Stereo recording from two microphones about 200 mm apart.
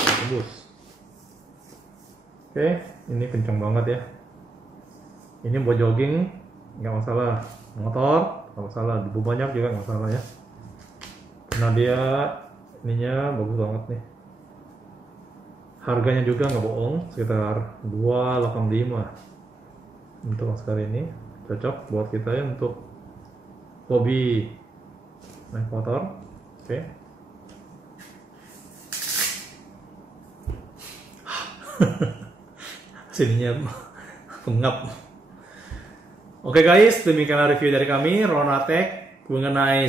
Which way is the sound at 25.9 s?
5° right (ahead or behind).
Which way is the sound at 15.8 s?
5° right (ahead or behind).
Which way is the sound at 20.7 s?
5° right (ahead or behind).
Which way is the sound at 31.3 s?
10° right (ahead or behind).